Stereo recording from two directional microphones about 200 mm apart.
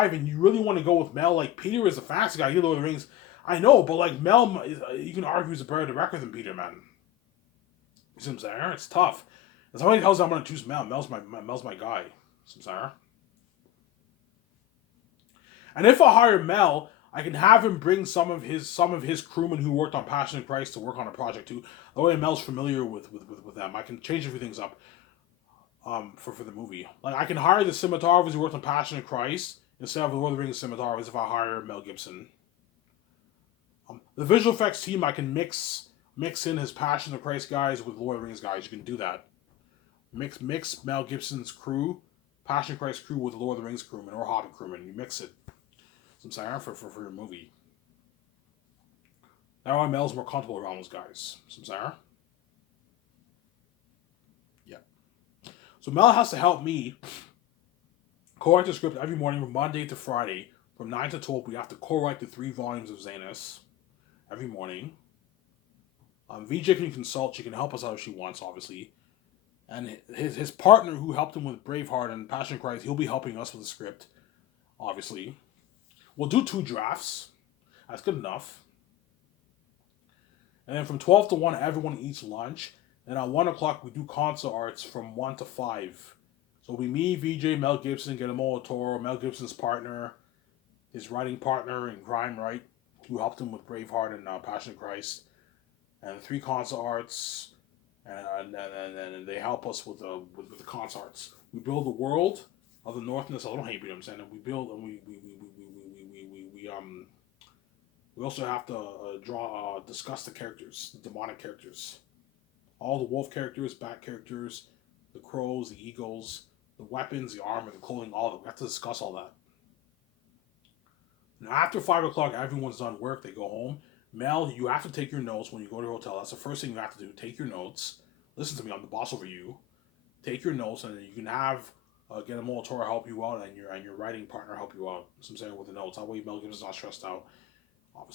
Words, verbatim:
and you really want to go with Mel, like, Peter is a fast guy, he Lord of the Rings, I know, but, like, Mel, you can argue he's a better director than Peter, man. You see what I'm saying? It's tough. That's how many tells I'm going to choose Mel. Mel's my, Mel's my guy. See what I'm saying? And if I hire Mel, I can have him bring some of his some of his crewmen who worked on Passion of Christ to work on a project too. The way Mel's familiar with, with, with, with them, I can change a few things up um, for, for the movie. Like, I can hire the cinematographers who worked on Passion of Christ instead of the Lord of the Rings cinematographers if I hire Mel Gibson. Um, the visual effects team, I can mix mix in his Passion of Christ guys with Lord of the Rings guys. You can do that. Mix mix Mel Gibson's crew, Passion of Christ crew with the Lord of the Rings crewman or Hobbit crewman. You mix it. Some saying for, for, for your movie. That way Mel's more comfortable around those guys. Some saying? Yeah. So Mel has to help me co-write the script every morning from Monday to Friday. From nine to twelve, we have to co-write the three volumes of Zanus every morning. Um, V J can consult. She can help us out if she wants, obviously. And his his partner who helped him with Braveheart and Passion of Christ, he'll be helping us with the script, obviously. We'll do two drafts. That's good enough. And then from twelve to one, everyone eats lunch. And at one o'clock, we do console arts from one to five. So it'll be me, V J, Mel Gibson, Guillermo del Toro, Mel Gibson's partner, his writing partner in crime, right? Who helped him with Braveheart and uh, Passion of Christ. And three console arts. And, and, and, and they help us with the, with, with the console arts. We build the world of the North and the South. I don't hate you know what I'm saying. And we build and we we we we we we we, we, we um we also have to uh, draw uh, discuss the characters, the demonic characters, all the wolf characters, bat characters, the crows, the eagles, the weapons, the armor, the clothing, all of them. We have to discuss all that. Now after five o'clock, everyone's done work. They go home. Mel, you have to take your notes when you go to your hotel. That's the first thing you have to do. Take your notes. Listen to me. I'm the boss over you. Take your notes, and you can have. Uh, get a Guillermo del Toro help you out, and your and your writing partner help you out. So I'm saying with the notes. That way Mel Gibson's not stressed out.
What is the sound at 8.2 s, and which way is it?
Speech, 25° left (ahead or behind).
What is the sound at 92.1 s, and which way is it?
Speech, 25° left (ahead or behind).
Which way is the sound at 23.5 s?
25° left (ahead or behind).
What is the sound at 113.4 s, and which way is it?
A man's voice, 30° left (ahead or behind).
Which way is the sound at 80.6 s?
25° left (ahead or behind).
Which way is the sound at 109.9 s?
25° left (ahead or behind).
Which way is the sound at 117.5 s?
30° left (ahead or behind).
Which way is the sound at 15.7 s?
25° left (ahead or behind).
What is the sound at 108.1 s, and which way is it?
A man's voice, 25° left (ahead or behind).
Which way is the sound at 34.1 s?
25° left (ahead or behind).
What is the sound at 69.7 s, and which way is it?
Speech, 25° left (ahead or behind).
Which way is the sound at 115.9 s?
25° left (ahead or behind).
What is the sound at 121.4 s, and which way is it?
Speech, 25° left (ahead or behind).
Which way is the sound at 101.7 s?
25° left (ahead or behind).